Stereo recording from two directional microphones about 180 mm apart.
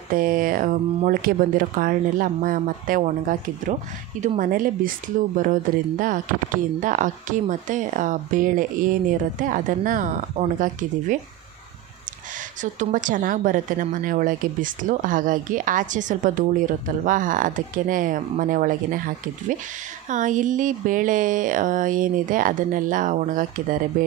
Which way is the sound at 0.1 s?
50° right (ahead or behind).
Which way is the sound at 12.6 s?
45° right (ahead or behind).